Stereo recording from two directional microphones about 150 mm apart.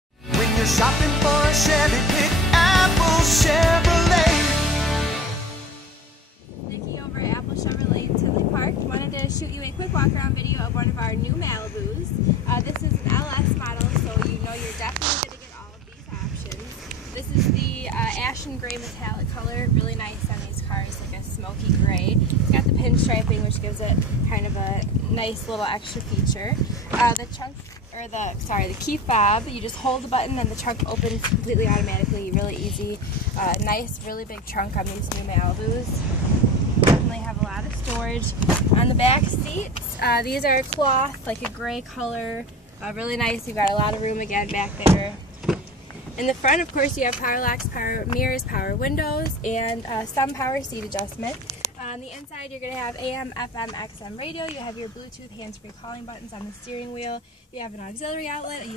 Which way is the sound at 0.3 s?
Centre (ahead or behind).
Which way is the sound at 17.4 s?
5° left (ahead or behind).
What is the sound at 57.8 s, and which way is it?
Speech, 55° left (ahead or behind).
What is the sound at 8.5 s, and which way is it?
Speech, 20° left (ahead or behind).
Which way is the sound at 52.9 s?
30° left (ahead or behind).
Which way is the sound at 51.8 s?
45° left (ahead or behind).